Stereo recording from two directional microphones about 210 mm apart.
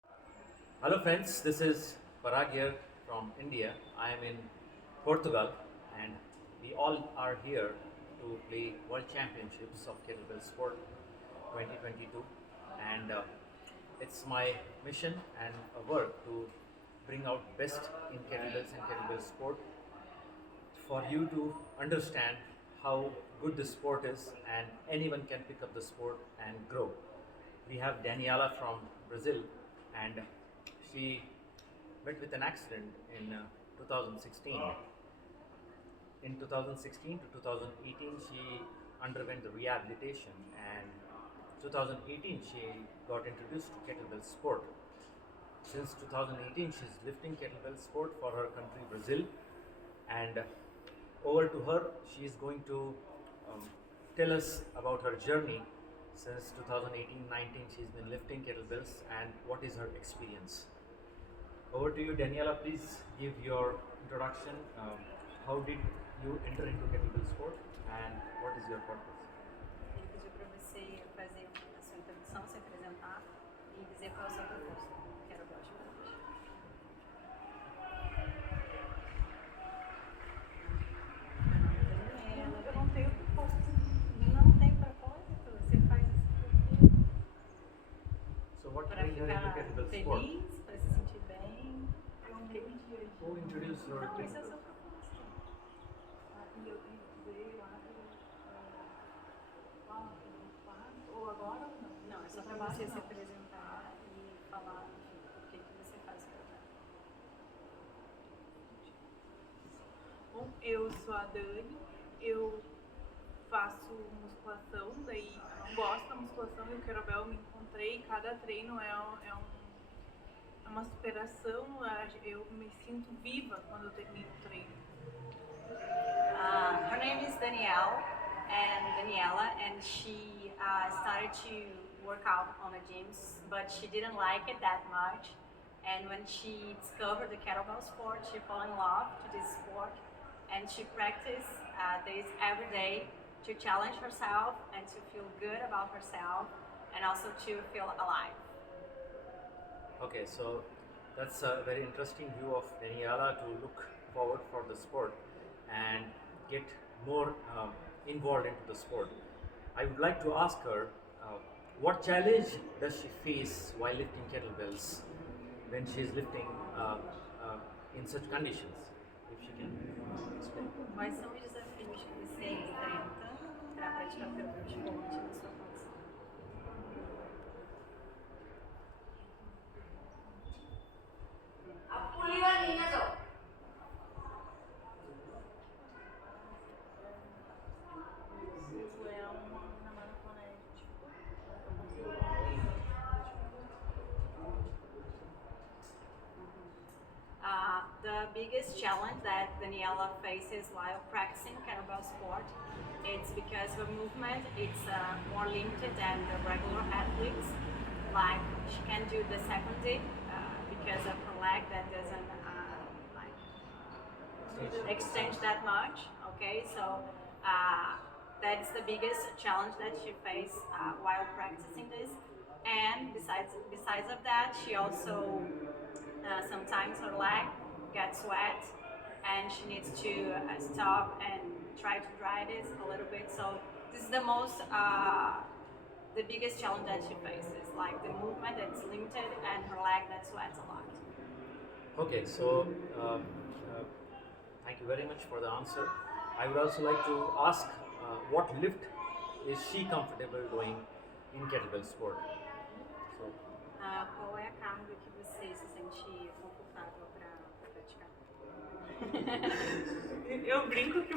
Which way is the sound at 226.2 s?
5° left (ahead or behind).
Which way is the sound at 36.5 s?
15° left (ahead or behind).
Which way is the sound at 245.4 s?
15° left (ahead or behind).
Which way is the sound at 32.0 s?
15° left (ahead or behind).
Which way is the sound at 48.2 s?
15° left (ahead or behind).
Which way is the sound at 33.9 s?
15° left (ahead or behind).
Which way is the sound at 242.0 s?
15° left (ahead or behind).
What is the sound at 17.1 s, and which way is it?
Speech, 15° left (ahead or behind).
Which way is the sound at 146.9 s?
5° left (ahead or behind).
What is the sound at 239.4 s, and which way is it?
Speech, 5° left (ahead or behind).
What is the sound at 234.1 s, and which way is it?
A woman's voice, 5° left (ahead or behind).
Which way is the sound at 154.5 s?
10° left (ahead or behind).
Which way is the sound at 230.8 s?
5° left (ahead or behind).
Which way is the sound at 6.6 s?
15° left (ahead or behind).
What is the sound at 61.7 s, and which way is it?
Speech, 10° left (ahead or behind).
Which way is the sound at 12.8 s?
15° left (ahead or behind).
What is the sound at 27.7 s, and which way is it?
A man's voice, 15° left (ahead or behind).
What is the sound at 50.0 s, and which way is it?
Speech, 15° left (ahead or behind).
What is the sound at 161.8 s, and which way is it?
A man's voice, 15° left (ahead or behind).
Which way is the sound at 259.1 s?
5° left (ahead or behind).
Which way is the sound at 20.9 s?
15° left (ahead or behind).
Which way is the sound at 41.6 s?
15° left (ahead or behind).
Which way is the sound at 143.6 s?
5° left (ahead or behind).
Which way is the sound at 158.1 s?
15° left (ahead or behind).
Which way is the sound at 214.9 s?
5° left (ahead or behind).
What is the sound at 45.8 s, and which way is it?
A man's voice, 15° left (ahead or behind).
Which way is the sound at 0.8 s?
15° left (ahead or behind).